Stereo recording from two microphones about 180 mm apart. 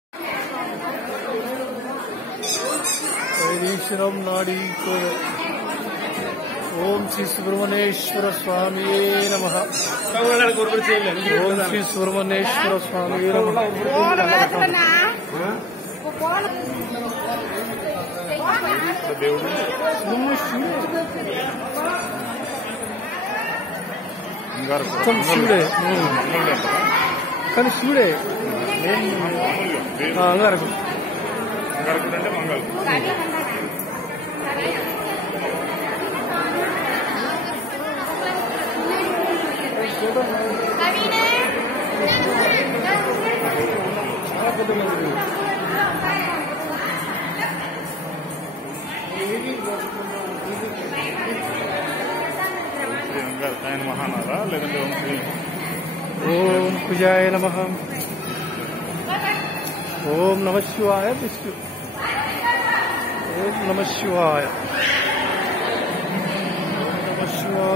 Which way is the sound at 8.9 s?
15° left (ahead or behind).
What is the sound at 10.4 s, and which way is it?
Speech, centre (ahead or behind).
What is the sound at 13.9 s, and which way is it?
Speech, 10° left (ahead or behind).